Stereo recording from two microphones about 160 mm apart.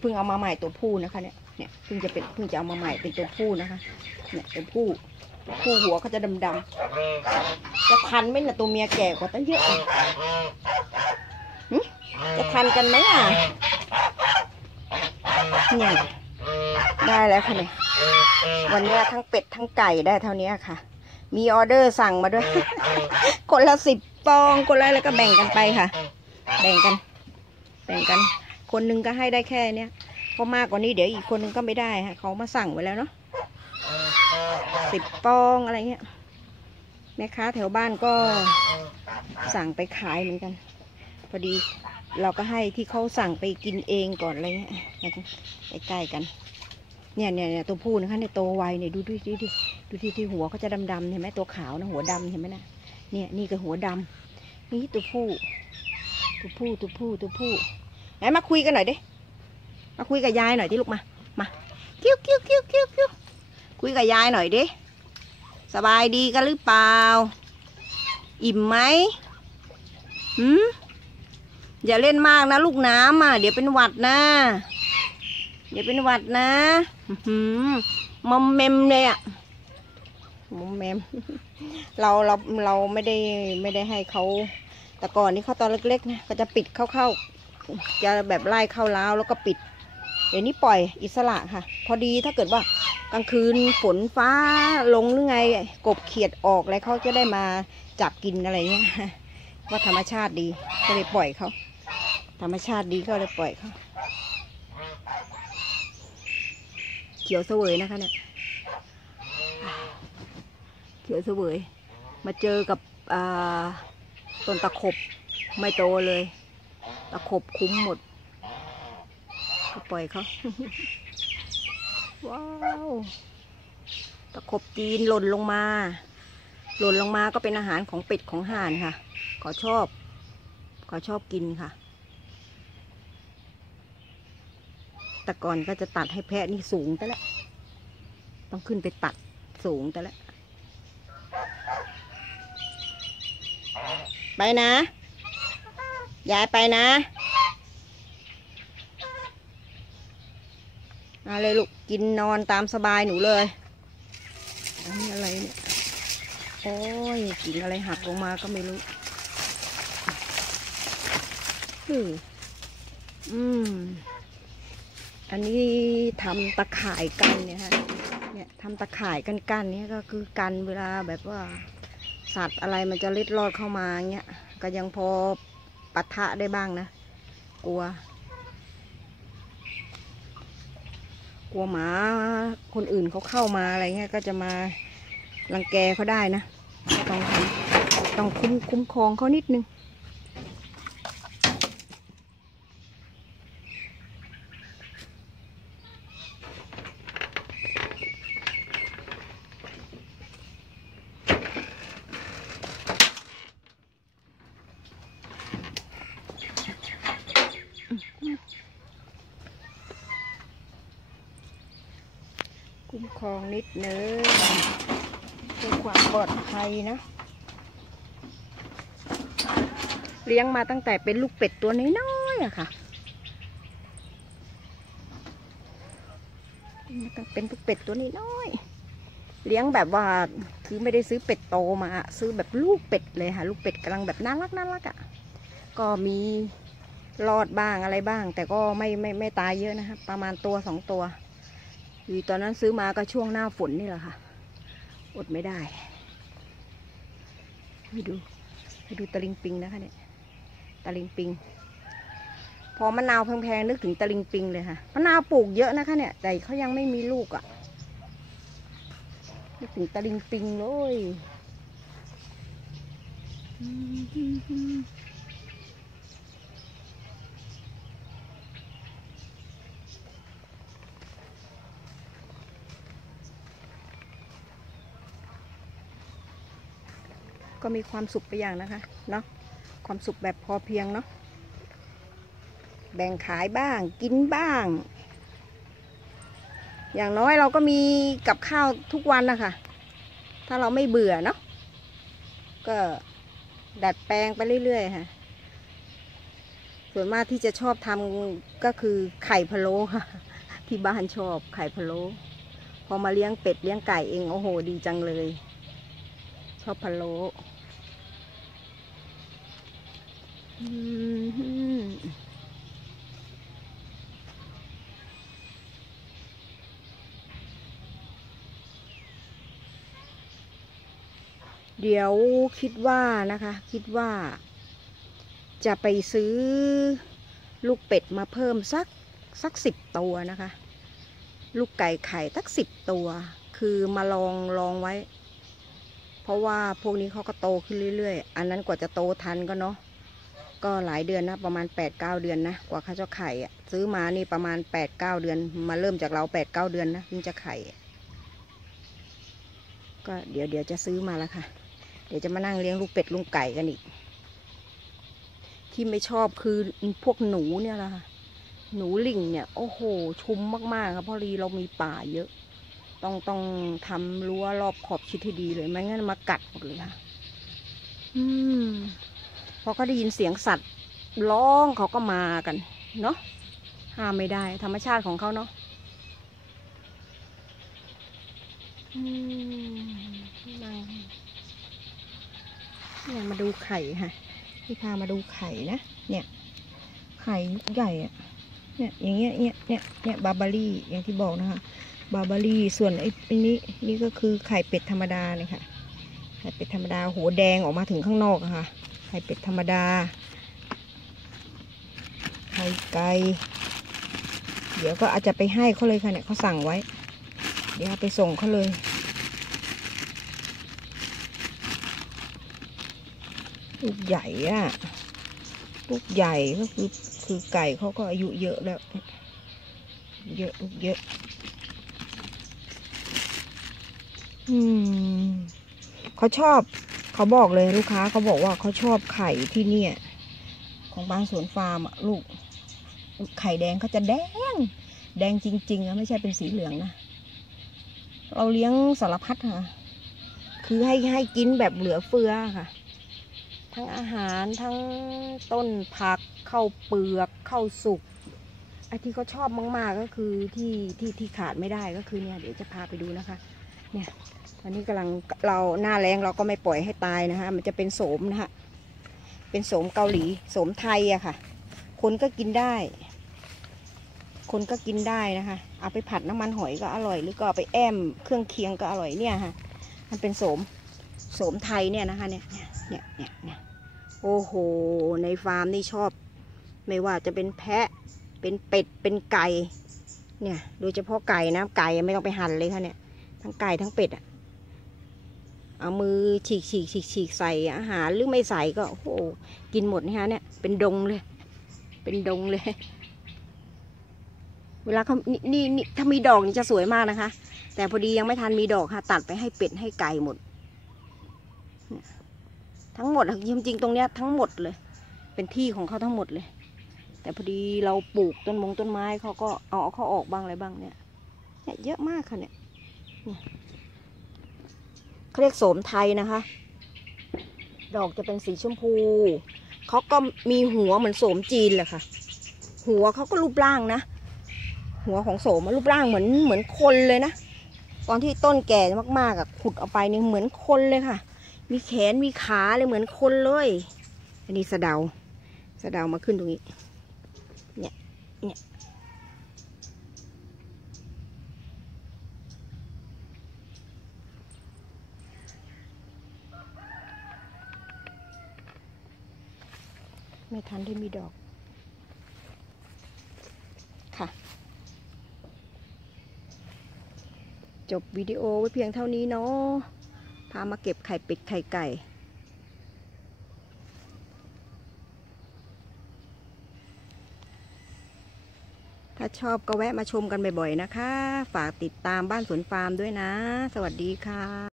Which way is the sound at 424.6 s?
Centre (ahead or behind).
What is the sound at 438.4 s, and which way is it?
Speech, 5° right (ahead or behind).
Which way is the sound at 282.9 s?
5° right (ahead or behind).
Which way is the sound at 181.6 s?
5° right (ahead or behind).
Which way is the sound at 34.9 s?
Centre (ahead or behind).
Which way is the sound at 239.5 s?
5° right (ahead or behind).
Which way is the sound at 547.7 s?
Centre (ahead or behind).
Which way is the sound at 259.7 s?
15° right (ahead or behind).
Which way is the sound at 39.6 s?
5° right (ahead or behind).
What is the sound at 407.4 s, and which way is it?
Speech, 5° right (ahead or behind).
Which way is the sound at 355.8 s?
5° right (ahead or behind).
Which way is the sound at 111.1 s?
Centre (ahead or behind).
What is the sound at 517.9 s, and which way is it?
Speech, 15° right (ahead or behind).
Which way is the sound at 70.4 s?
5° right (ahead or behind).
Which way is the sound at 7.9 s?
5° right (ahead or behind).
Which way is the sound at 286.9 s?
10° right (ahead or behind).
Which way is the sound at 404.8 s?
10° right (ahead or behind).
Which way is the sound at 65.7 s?
5° right (ahead or behind).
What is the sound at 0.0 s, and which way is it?
Speech, centre (ahead or behind).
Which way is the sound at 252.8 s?
10° right (ahead or behind).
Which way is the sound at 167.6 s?
45° right (ahead or behind).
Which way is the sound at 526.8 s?
5° right (ahead or behind).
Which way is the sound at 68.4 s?
Centre (ahead or behind).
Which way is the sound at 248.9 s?
5° right (ahead or behind).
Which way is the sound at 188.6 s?
30° right (ahead or behind).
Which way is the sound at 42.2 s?
Centre (ahead or behind).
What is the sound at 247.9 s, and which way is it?
Speech, 30° right (ahead or behind).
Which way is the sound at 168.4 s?
15° right (ahead or behind).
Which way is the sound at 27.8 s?
Centre (ahead or behind).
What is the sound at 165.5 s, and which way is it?
Speech, 10° right (ahead or behind).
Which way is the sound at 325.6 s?
Centre (ahead or behind).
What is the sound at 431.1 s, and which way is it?
Speech, 5° right (ahead or behind).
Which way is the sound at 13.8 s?
35° right (ahead or behind).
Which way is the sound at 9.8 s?
40° right (ahead or behind).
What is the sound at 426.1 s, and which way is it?
Speech, 10° right (ahead or behind).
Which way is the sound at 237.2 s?
10° right (ahead or behind).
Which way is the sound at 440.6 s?
5° right (ahead or behind).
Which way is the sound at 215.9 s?
35° left (ahead or behind).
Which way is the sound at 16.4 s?
40° right (ahead or behind).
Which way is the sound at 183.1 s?
15° right (ahead or behind).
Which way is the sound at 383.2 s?
5° right (ahead or behind).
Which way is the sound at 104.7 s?
50° left (ahead or behind).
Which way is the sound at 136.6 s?
20° right (ahead or behind).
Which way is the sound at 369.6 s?
5° right (ahead or behind).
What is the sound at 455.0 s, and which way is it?
Speech, 15° right (ahead or behind).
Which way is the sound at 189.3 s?
15° right (ahead or behind).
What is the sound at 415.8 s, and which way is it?
Speech, 10° right (ahead or behind).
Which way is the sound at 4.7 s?
10° left (ahead or behind).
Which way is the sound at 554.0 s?
5° right (ahead or behind).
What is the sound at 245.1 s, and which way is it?
Speech, 5° right (ahead or behind).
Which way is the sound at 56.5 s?
Centre (ahead or behind).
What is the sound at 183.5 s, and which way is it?
Speech, 5° right (ahead or behind).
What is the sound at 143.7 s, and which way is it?
Duck, centre (ahead or behind).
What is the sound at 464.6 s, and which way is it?
Speech, 5° right (ahead or behind).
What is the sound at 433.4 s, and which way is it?
Speech, 5° right (ahead or behind).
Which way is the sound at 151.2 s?
Centre (ahead or behind).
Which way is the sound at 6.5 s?
30° right (ahead or behind).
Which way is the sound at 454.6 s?
20° right (ahead or behind).